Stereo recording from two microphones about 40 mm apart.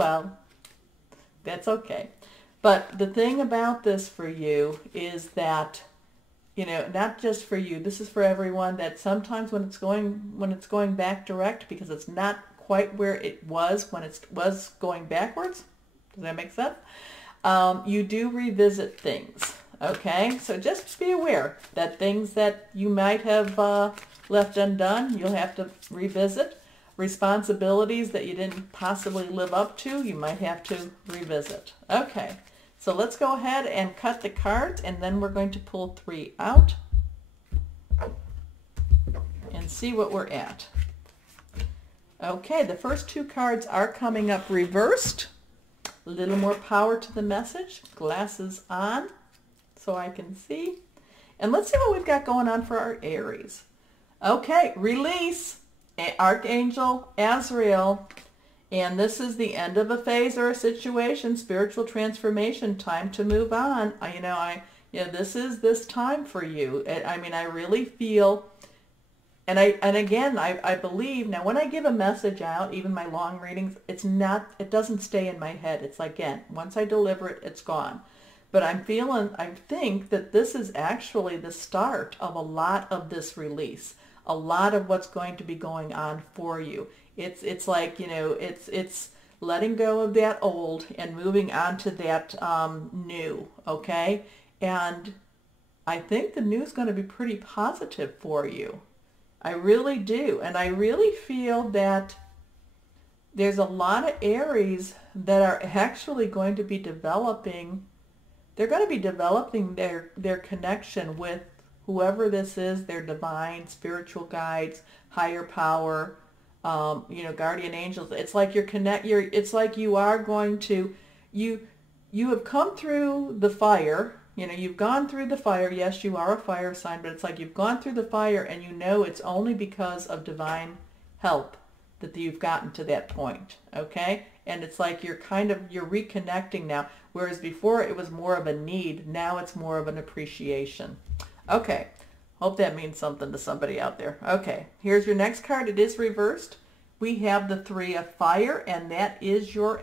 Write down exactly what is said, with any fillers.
Well, that's okay. But the thing about this for you is that, you know, not just for you, this is for everyone, that sometimes when it's going when it's going back direct, because it's not quite where it was when it was going backwards, does that make sense? Um, you do revisit things, okay? So just be aware that things that you might have uh, left undone, you'll have to revisit. Responsibilities that you didn't possibly live up to, you might have to revisit. Okay, so let's go ahead and cut the cards, and then we're going to pull three out and see what we're at. Okay, the first two cards are coming up reversed. A little more power to the message. Glasses on so I can see. And let's see what we've got going on for our Aries. Okay, release. Archangel Azrael, and this is the end of a phase or a situation, spiritual transformation, time to move on. I, you know, I, you know, this is this time for you. I mean, I really feel, and I, and again, I, I believe now when I give a message out, even my long readings, it's not, it doesn't stay in my head. It's like, again, once I deliver it, it's gone. But I'm feeling, I think that this is actually the start of a lot of this release. A lot of what's going to be going on for you. It's it's like, you know, it's it's letting go of that old and moving on to that um, new, okay? And I think the new is going to be pretty positive for you. I really do. And I really feel that there's a lot of Aries that are actually going to be developing, they're going to be developing their, their connection with whoever this is, their divine, spiritual guides, higher power, um, you know, guardian angels. It's like you're connect. You're. It's like you are going to. You. You have come through the fire. You know, you've gone through the fire. Yes, you are a fire sign, but it's like you've gone through the fire, and you know it's only because of divine help that you've gotten to that point. Okay, and it's like you're kind of you're reconnecting now. Whereas before it was more of a need. Now it's more of an appreciation. Okay, hope that means something to somebody out there. Okay, here's your next card. It is reversed. We have the Three of Fire, and that is your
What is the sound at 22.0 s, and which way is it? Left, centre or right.
Speech, centre.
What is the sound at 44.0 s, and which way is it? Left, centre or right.
Speech, centre.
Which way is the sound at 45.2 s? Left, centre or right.
Centre.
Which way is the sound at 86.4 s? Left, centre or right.
Centre.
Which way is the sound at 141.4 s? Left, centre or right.
Centre.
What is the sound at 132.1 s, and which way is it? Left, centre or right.
Speech, centre.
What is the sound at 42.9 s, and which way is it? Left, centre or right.
Speech, centre.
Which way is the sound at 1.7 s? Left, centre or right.
Centre.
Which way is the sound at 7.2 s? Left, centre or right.
Centre.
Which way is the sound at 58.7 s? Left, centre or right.
Centre.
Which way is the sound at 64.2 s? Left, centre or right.
Centre.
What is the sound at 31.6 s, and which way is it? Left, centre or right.
Speech, centre.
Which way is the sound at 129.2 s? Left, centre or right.
Centre.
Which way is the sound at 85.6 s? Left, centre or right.
Centre.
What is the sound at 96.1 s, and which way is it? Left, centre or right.
Speech, centre.